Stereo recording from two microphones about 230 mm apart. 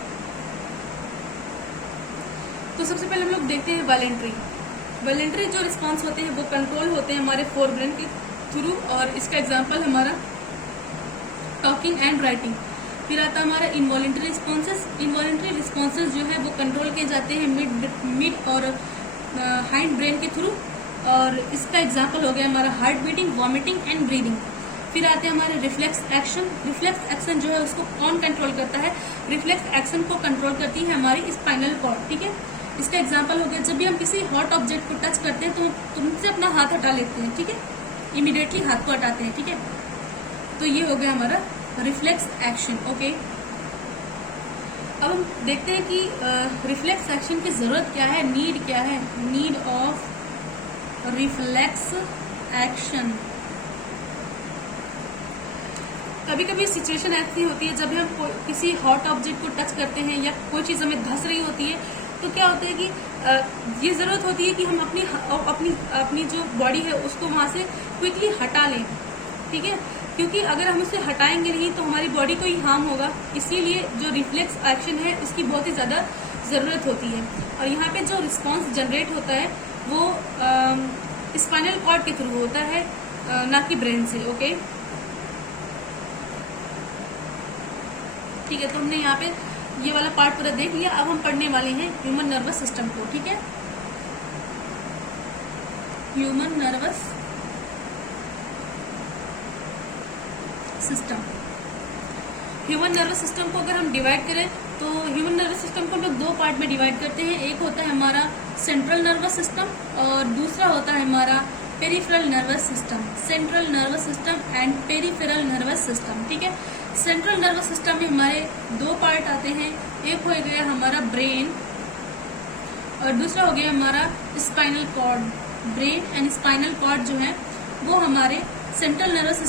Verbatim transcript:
तो सबसे पहले हम लोग देखते हैं वॉलेंट्री। वॉलेंट्री जो रिस्पॉन्स होते हैं वो कंट्रोल होते हैं हमारे फोर ब्रेन के थ्रू, और इसका एग्जांपल हमारा टॉकिंग एंड राइटिंग। फिर आता हमारा इनवॉलेंट्री रिस्पॉन्सेस। इनवॉलेंट्री रिस्पॉन्सेस जो है वो कंट्रोल किए जाते हैं मिड मिड और हाइंड ब्रेन के थ्रू, और इसका एग्जांपल हो गया हमारा heart beating, vomiting and breathing. फिर आते हैं हमारे रिफ्लेक्स एक्शन। रिफ्लेक्स एक्शन जो है उसको कौन कंट्रोल करता है? रिफ्लेक्स एक्शन को कंट्रोल करती है हमारी स्पाइनल कॉर्ड, ठीक है। इसका एग्जांपल हो गया जब भी हम किसी हॉट ऑब्जेक्ट को टच करते हैं तो तुमसे अपना हाथ हटा लेते हैं, ठीक है, इमीडिएटली हाथ को हटाते हैं, ठीक है। तो ये हो गया हमारा रिफ्लेक्स एक्शन, ओके। अब हम देखते हैं कि रिफ्लेक्स एक्शन की जरूरत क्या है, नीड क्या है। Need of reflex action. कभी कभी सिचुएशन ऐसी होती है जब हम किसी हॉट ऑब्जेक्ट को टच करते हैं या कोई चीज हमें धस रही होती है, तो क्या होता है कि आ, ये जरूरत होती है कि हम अपनी अपनी अपनी जो बॉडी है उसको वहां से क्विकली हटा लें, ठीक है, क्योंकि अगर हम उसे हटाएंगे नहीं तो हमारी बॉडी को ही हार्म होगा। इसीलिए जो रिफ्लेक्स एक्शन है इसकी बहुत ही ज्यादा जरूरत होती है। और यहाँ पे जो रिस्पॉन्स जनरेट होता है वो स्पाइनल कॉर्ड के थ्रू होता है, ना कि ब्रेन से, ओके, ठीक है। तो हमने यहाँ पे ये वाला पार्ट पूरा देख लिया। अब हम पढ़ने वाले हैं ह्यूमन नर्वस सिस्टम को, ठीक है। Human nervous system. Human nervous system को अगर हम डिवाइड करें तो ह्यूमन नर्वस सिस्टम को हम लोग दो पार्ट में डिवाइड करते हैं। एक होता है हमारा सेंट्रल नर्वस सिस्टम और दूसरा होता है हमारा peripheral nervous system. Central nervous system and peripheral nervous system, ठीक है। सेंट्रल नर्वस सिस्टम में हमारे दो पार्ट आते हैं, एक हो गया हमारा ब्रेन और दूसरा हो गया हमारा spinal cord. Brain and spinal cord जो है वो हमारे सेंट्रल नर्वस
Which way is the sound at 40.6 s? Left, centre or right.
Right.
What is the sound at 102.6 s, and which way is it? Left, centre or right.
A woman's voice, right.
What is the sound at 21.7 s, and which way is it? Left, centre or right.
A woman's voice, right.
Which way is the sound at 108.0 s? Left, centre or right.
Right.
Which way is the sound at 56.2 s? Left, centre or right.
Right.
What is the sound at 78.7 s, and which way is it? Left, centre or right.
A woman's voice, right.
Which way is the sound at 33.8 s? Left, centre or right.
Right.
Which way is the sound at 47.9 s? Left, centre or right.
Right.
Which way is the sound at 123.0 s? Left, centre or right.
Right.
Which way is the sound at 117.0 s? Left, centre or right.
Right.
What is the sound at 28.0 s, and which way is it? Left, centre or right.
A woman's voice, right.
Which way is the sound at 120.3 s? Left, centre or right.
Right.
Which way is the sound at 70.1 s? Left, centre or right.
Right.